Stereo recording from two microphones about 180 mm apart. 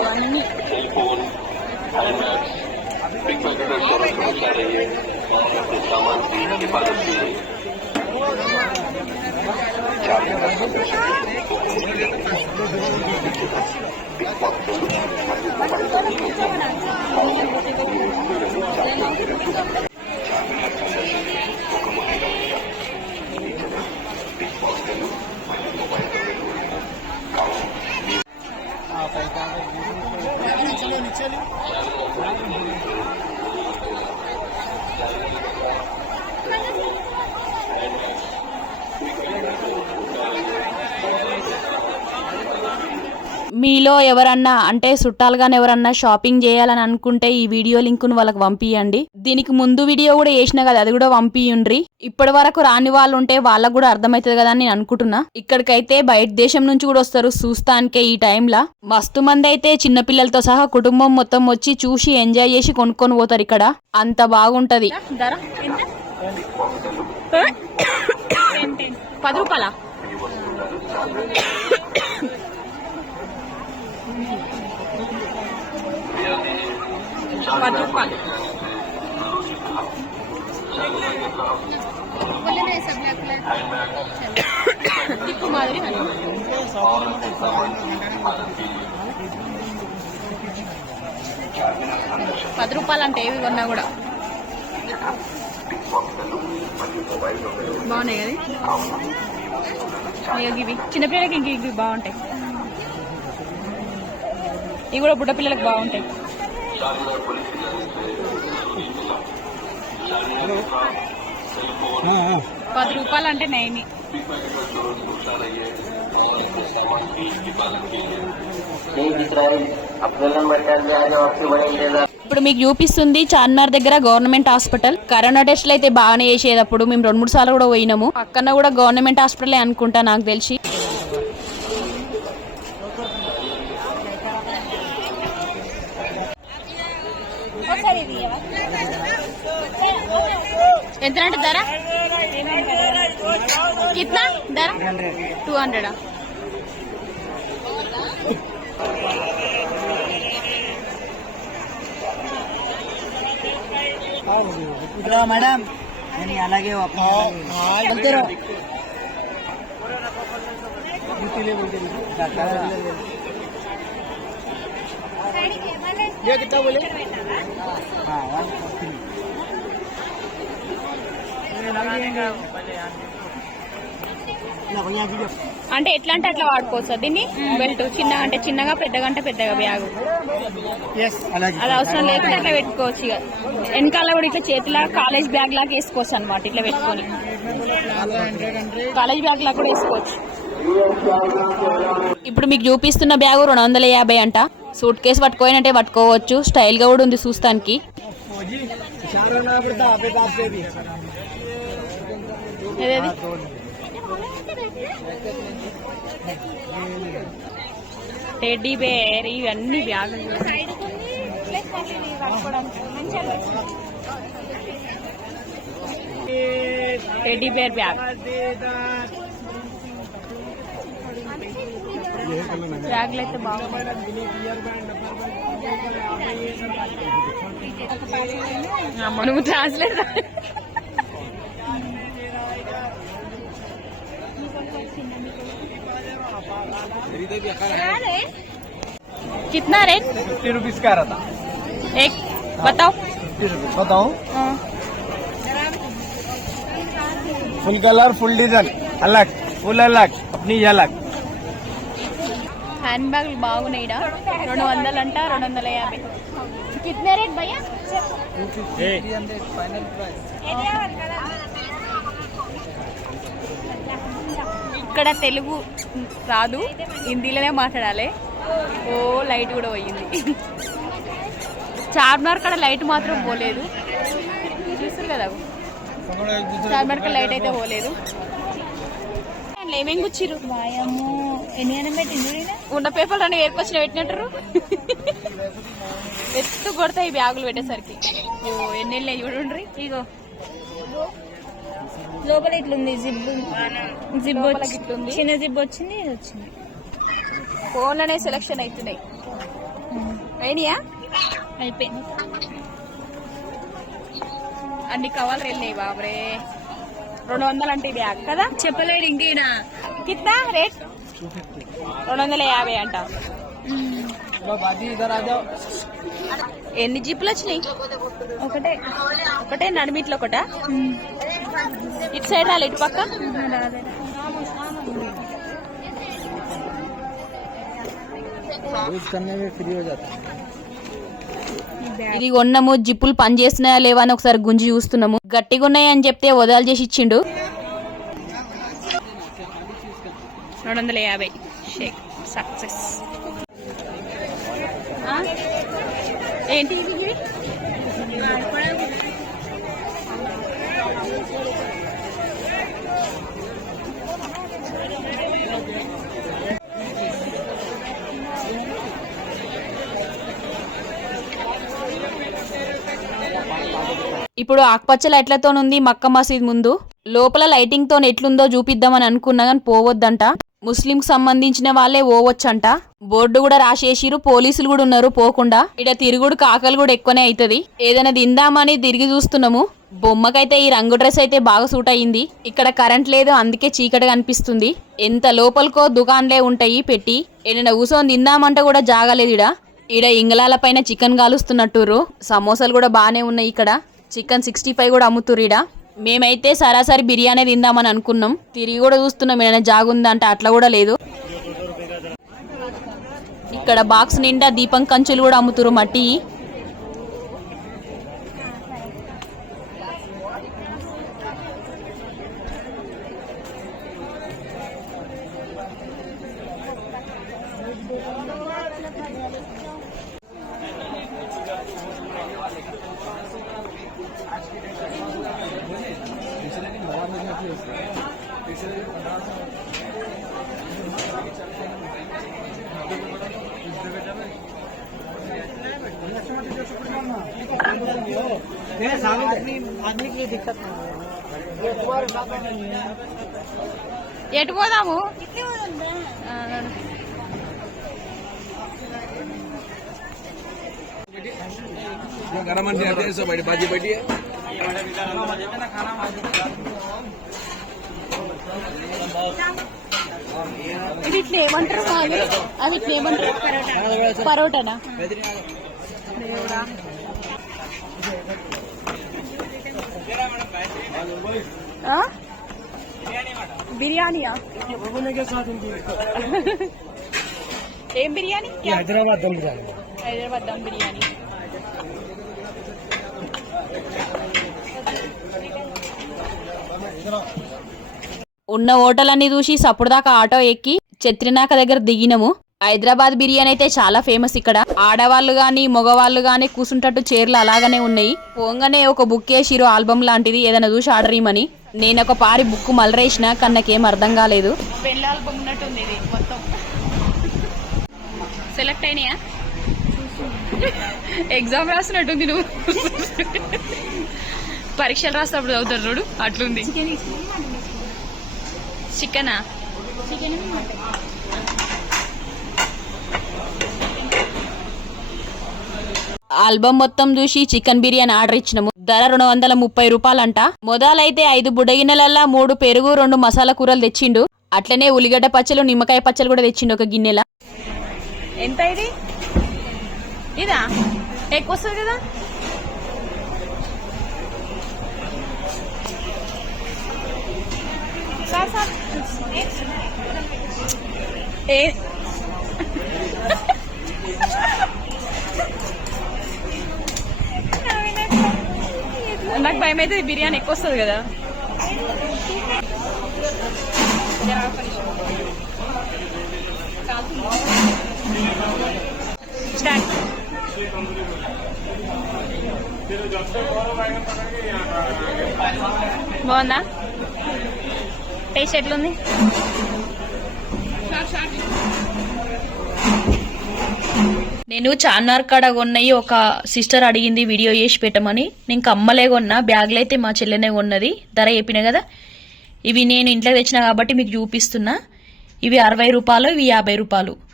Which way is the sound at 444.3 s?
Centre (ahead or behind).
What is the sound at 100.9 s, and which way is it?
A woman's voice, 5° right (ahead or behind).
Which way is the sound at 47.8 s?
25° left (ahead or behind).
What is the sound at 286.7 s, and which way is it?
A woman's voice, centre (ahead or behind).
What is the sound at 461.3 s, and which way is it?
Speech, 15° right (ahead or behind).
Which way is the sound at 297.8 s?
15° right (ahead or behind).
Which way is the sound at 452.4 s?
60° left (ahead or behind).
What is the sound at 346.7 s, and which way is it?
A woman's voice, 15° right (ahead or behind).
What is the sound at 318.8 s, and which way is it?
Speech, 10° left (ahead or behind).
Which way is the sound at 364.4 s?
25° left (ahead or behind).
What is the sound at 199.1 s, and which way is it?
Speech, 50° left (ahead or behind).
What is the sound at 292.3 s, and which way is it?
Speech, 50° left (ahead or behind).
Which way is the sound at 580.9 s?
Centre (ahead or behind).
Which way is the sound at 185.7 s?
15° left (ahead or behind).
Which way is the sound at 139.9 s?
20° left (ahead or behind).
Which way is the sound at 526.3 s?
30° left (ahead or behind).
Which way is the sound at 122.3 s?
30° left (ahead or behind).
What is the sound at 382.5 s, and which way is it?
A woman's voice, 25° left (ahead or behind).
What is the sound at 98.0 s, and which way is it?
A woman's voice, 5° right (ahead or behind).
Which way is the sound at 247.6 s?
30° right (ahead or behind).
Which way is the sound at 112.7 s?
Centre (ahead or behind).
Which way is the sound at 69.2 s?
Centre (ahead or behind).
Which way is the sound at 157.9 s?
60° right (ahead or behind).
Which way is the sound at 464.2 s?
25° right (ahead or behind).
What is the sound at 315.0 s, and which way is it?
Speech, 5° left (ahead or behind).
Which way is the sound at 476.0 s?
5° left (ahead or behind).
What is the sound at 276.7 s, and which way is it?
Speech, 5° left (ahead or behind).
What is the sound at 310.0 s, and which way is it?
A woman's voice, 10° right (ahead or behind).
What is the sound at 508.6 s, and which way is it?
Speech, 5° right (ahead or behind).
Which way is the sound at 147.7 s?
25° left (ahead or behind).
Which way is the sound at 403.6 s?
25° left (ahead or behind).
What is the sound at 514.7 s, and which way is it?
Speech, 5° left (ahead or behind).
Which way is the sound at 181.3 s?
10° left (ahead or behind).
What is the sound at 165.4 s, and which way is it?
Chatter, 60° left (ahead or behind).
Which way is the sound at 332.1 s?
25° left (ahead or behind).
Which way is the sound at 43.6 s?
30° left (ahead or behind).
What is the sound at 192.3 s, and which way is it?
Speech, 35° left (ahead or behind).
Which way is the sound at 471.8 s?
15° right (ahead or behind).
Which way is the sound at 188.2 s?
60° left (ahead or behind).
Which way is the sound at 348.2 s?
70° right (ahead or behind).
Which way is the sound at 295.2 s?
70° left (ahead or behind).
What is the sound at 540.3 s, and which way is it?
A woman's voice, centre (ahead or behind).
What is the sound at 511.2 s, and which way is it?
Speech, 5° right (ahead or behind).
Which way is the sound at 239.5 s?
Centre (ahead or behind).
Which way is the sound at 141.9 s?
15° left (ahead or behind).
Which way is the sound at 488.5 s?
30° left (ahead or behind).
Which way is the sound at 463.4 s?
45° right (ahead or behind).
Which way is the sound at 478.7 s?
60° right (ahead or behind).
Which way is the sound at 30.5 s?
50° right (ahead or behind).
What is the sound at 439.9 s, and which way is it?
A woman's voice, 45° left (ahead or behind).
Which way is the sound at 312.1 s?
Centre (ahead or behind).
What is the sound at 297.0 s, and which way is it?
Chicken, 50° left (ahead or behind).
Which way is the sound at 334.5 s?
20° left (ahead or behind).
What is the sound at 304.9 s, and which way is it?
A woman's voice, 5° left (ahead or behind).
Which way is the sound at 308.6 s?
60° left (ahead or behind).